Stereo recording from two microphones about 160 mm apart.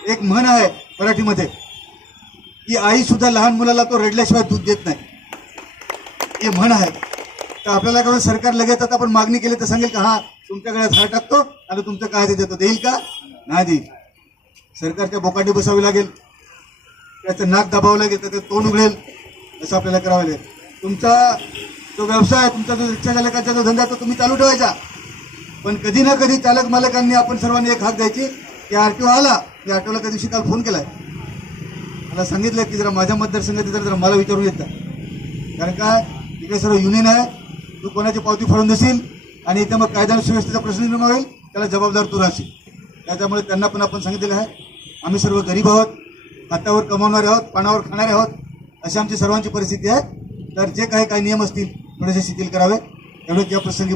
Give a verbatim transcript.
एक म्हण आहे मराठीमध्ये की आई सुद्धा लहान मुलाला तो रडल्याशिवाय दूध देत नाही, हे म्हण आहे. तर आपल्याला काय सरकार लगेच आता आपण मागणी केली तर सांगेल का हा तुमच्या गळ्यात हार टाकतो आणि तुमचं काय ते देतो, देईल का? नाही देईल. सरकारच्या बोकाटी बसावी लागेल, त्याचं नाक दाबावं लागेल, त्याचं तोंड उघडेल, असं आपल्याला करावं लागेल. तुमचा जो व्यवसाय, तुमचा जो रिक्षा चालकाचा जो धंदा तो तुम्ही चालू ठेवायचा, पण कधी ना कधी चालक मालकांनी आपण सर्वांनी एक हाक द्यायची की आरटीओ आला, या आरटीओला त्या दिवशी काल फोन केलाय, मला सांगितलं की जरा माझ्या मतदारसंघात जरा मला विचारून येतात, कारण काय इकडे सर्व युनियन आहे, तू कोणाची पावती फाडून देशील आणि इथं मग कायदा सुव्यवस्थेचा प्रश्न निर्माण होईल, त्याला जबाबदार तू राहशील. त्याच्यामुळे त्यांना पण आपण सांगितलेलं आहे आम्ही सर्व गरीब आहोत, हातावर कमावणारे आहोत, पानावर खाणारे आहोत, अशी आमची सर्वांची परिस्थिती आहे. तर जे काही काही नियम असतील थोडेसे शिथिल करावे एवढंच या प्रसंगी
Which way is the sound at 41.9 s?
20° left (ahead or behind).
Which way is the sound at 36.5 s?
25° left (ahead or behind).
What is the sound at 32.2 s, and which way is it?
A man's voice, 20° left (ahead or behind).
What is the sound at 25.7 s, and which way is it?
A man's voice, 20° left (ahead or behind).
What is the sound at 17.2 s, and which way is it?
A man's voice, 20° left (ahead or behind).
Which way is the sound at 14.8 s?
20° left (ahead or behind).